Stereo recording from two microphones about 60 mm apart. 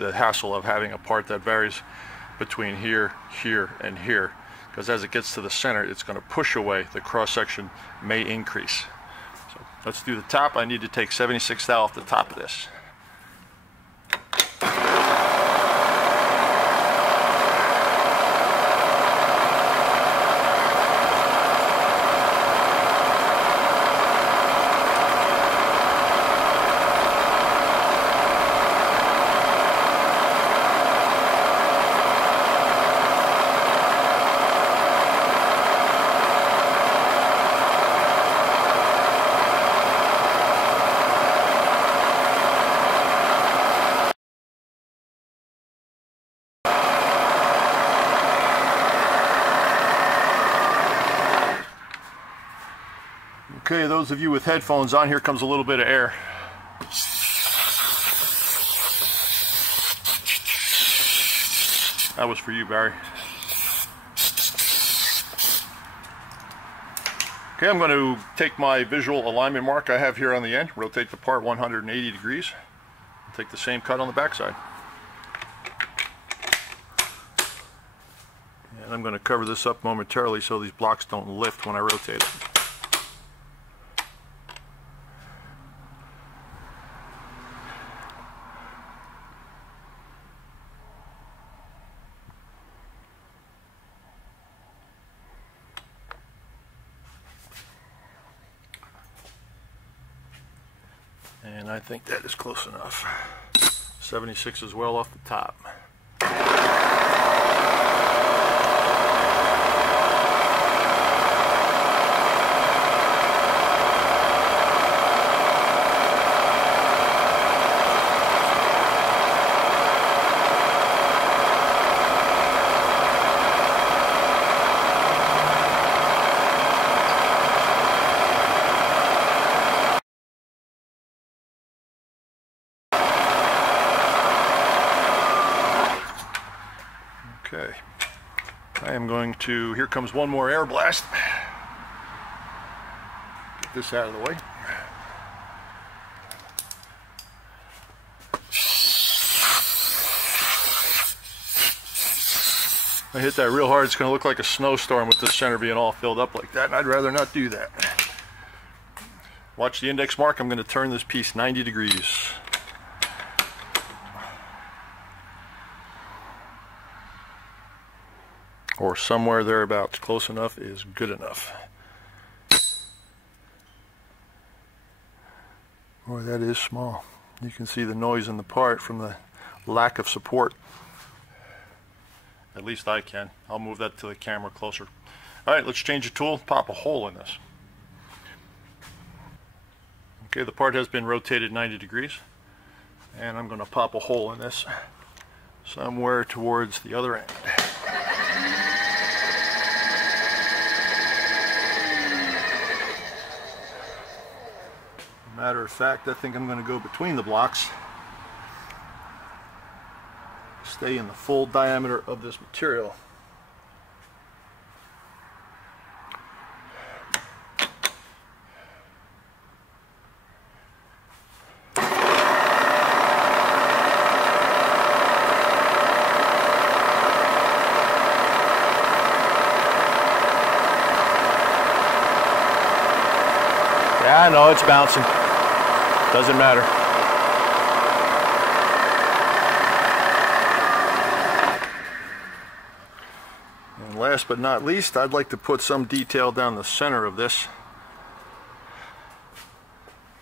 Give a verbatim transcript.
the hassle of having a part that varies between here, here, and here, because as it gets to the center, it's going to push away. The cross-section may increase. So let's do the top. I need to take seventy-six thou off the top of this. Okay, those of you with headphones on, here comes a little bit of air. That was for you, Barry. Okay, I'm going to take my visual alignment mark I have here on the end, rotate the part one hundred eighty degrees, and take the same cut on the back side. And I'm going to cover this up momentarily so these blocks don't lift when I rotate it. And I think that is close enough. seventy-six as well off the top. Okay, I am going to, here comes one more air blast. Get this out of the way. I hit that real hard, it's going to look like a snowstorm with this center being all filled up like that, and I'd rather not do that. Watch the index mark, I'm going to turn this piece ninety degrees. Or somewhere thereabouts. Close enough is good enough. Boy, that is small. You can see the noise in the part from the lack of support. At least I can. I'll move that to the camera closer. Alright, let's change the tool, pop a hole in this. Okay, the part has been rotated ninety degrees. And I'm going to pop a hole in this somewhere towards the other end. Matter of fact, I think I'm going to go between the blocks. Stay in the full diameter of this material. Yeah, I know it's bouncing. Doesn't matter. And last but not least, I'd like to put some detail down the center of this.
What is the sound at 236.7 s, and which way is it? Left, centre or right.
Vehicle, centre.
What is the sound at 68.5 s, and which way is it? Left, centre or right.
Speech, centre.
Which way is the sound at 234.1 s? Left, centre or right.
Left.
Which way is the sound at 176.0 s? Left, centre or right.
Left.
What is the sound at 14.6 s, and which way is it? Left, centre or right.
Sewing machine, centre.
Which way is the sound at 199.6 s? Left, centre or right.
Centre.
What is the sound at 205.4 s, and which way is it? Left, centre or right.
Speech, right.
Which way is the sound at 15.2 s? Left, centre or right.
Centre.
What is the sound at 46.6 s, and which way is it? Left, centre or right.
Vehicle, centre.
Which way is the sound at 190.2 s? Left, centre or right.
Centre.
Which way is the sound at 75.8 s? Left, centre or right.
Left.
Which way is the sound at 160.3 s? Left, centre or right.
Left.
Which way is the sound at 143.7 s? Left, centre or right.
Right.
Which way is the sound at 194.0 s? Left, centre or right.
Right.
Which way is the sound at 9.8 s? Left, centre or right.
Left.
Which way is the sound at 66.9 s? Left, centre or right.
Right.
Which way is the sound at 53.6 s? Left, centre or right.
Right.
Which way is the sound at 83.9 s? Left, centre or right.
Left.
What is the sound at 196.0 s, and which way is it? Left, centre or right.
Speech, left.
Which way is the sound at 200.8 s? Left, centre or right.
Right.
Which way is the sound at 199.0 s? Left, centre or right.
Centre.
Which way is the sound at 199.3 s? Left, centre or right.
Right.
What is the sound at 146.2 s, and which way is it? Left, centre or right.
Typing, right.